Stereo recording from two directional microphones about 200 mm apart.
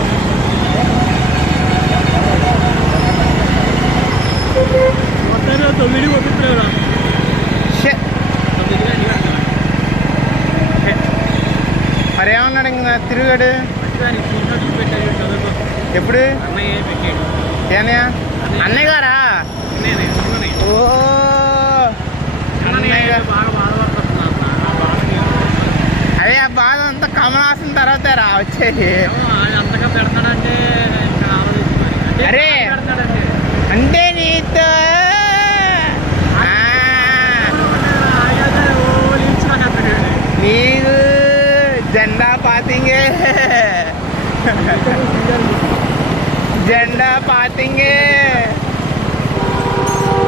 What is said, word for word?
మరేమన్నాడు ఇంకా తిరిగాడు ఎప్పుడు ఏనయ్య అన్నయ్య గారా ఓ అదే ఆ బాధ అంతా కమల్ హాసన్ తర్వాత రా వచ్చేది అంతగా పెడతాడంటే అరే అంటే నీతో నీకు జెండా పాతింగే జెండా పాతింగే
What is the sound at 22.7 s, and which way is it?
Vehicle, 65° left (ahead or behind).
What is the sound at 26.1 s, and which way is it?
Speech, 90° left.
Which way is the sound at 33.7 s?
65° left (ahead or behind).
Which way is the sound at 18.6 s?
75° left (ahead or behind).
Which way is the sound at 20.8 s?
75° left (ahead or behind).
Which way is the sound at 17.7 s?
70° left (ahead or behind).